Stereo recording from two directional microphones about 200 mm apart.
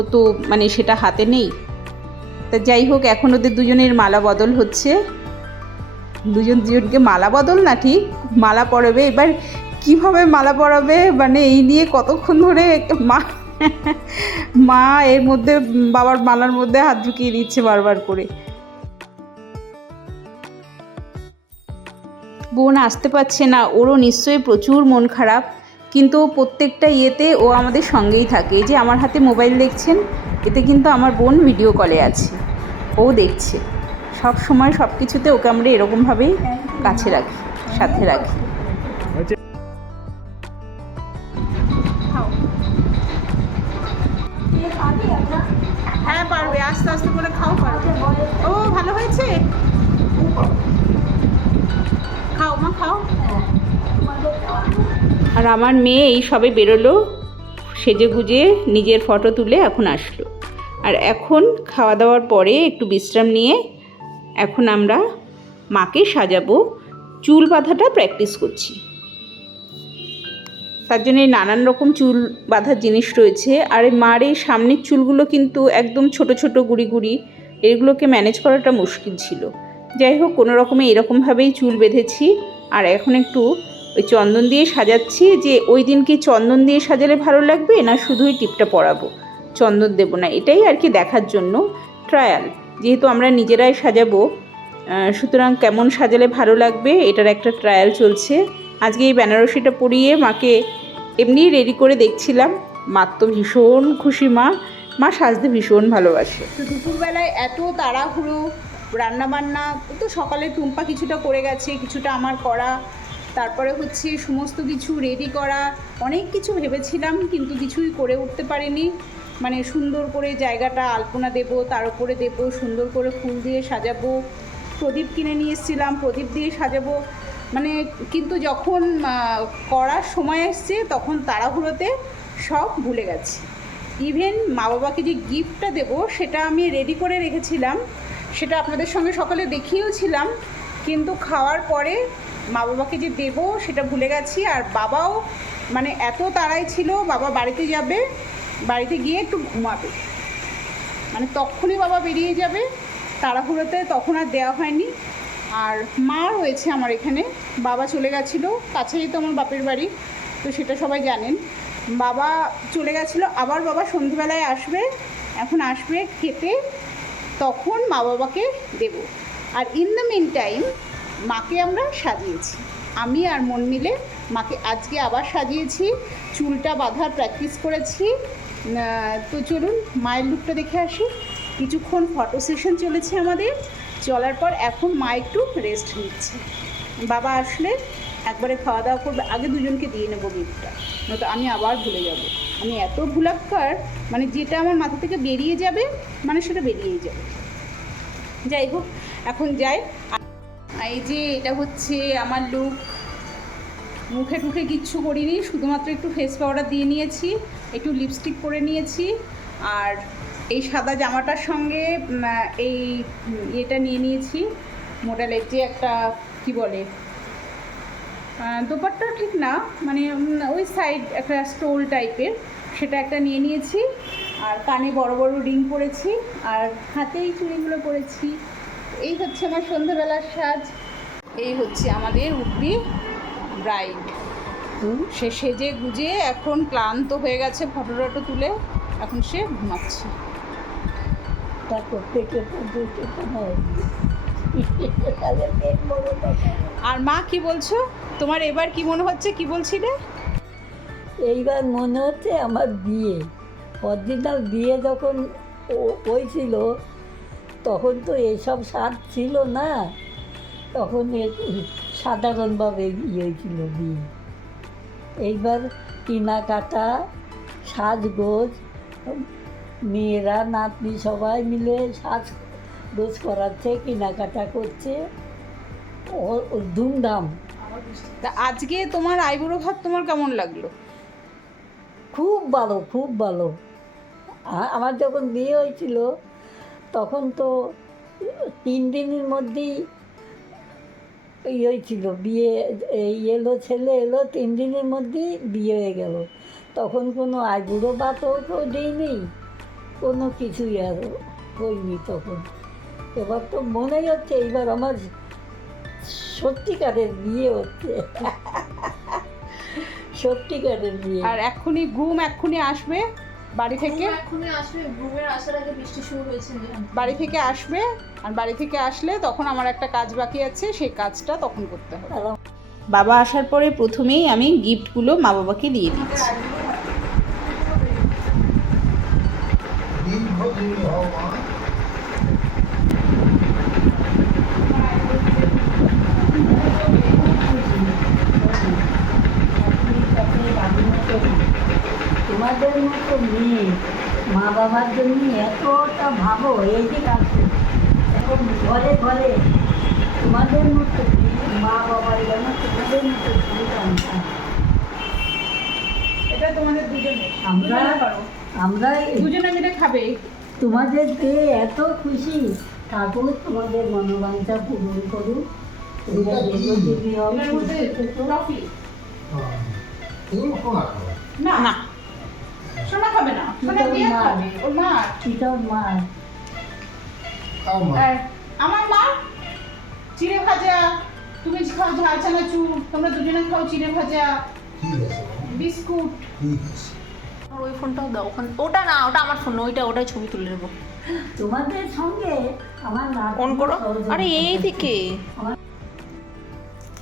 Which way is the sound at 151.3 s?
5° right (ahead or behind).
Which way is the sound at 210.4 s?
5° right (ahead or behind).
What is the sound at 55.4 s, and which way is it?
Speech, 5° right (ahead or behind).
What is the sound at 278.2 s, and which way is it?
Speech, centre (ahead or behind).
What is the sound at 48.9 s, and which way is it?
Music, 10° right (ahead or behind).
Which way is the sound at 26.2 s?
15° right (ahead or behind).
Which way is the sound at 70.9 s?
Centre (ahead or behind).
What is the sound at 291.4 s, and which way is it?
A woman's voice, 5° right (ahead or behind).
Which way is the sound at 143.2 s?
5° right (ahead or behind).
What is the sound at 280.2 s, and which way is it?
Music, centre (ahead or behind).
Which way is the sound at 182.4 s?
10° right (ahead or behind).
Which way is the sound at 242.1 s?
5° right (ahead or behind).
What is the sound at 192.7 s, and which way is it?
Speech, 10° right (ahead or behind).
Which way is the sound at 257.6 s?
5° right (ahead or behind).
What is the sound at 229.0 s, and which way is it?
A woman's voice, centre (ahead or behind).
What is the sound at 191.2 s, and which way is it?
A woman's voice, 5° right (ahead or behind).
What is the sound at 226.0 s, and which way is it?
A woman's voice, 10° right (ahead or behind).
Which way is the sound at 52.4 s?
10° right (ahead or behind).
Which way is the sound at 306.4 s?
5° right (ahead or behind).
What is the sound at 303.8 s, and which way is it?
A woman's voice, 5° right (ahead or behind).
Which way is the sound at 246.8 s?
Centre (ahead or behind).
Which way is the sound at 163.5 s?
10° right (ahead or behind).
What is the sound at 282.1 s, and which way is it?
A woman's voice, 5° right (ahead or behind).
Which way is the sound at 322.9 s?
15° right (ahead or behind).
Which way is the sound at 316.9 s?
5° right (ahead or behind).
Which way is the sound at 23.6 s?
20° right (ahead or behind).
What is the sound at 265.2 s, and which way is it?
Speech, centre (ahead or behind).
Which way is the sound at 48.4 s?
10° right (ahead or behind).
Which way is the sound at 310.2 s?
5° right (ahead or behind).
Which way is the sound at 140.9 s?
10° right (ahead or behind).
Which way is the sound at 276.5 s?
Centre (ahead or behind).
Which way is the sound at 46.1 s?
10° right (ahead or behind).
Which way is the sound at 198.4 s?
10° right (ahead or behind).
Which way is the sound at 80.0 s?
5° right (ahead or behind).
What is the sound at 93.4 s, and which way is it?
A woman's voice, 5° right (ahead or behind).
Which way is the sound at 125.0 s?
10° right (ahead or behind).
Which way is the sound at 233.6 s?
Centre (ahead or behind).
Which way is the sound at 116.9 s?
5° right (ahead or behind).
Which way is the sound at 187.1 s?
10° right (ahead or behind).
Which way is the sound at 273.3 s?
Centre (ahead or behind).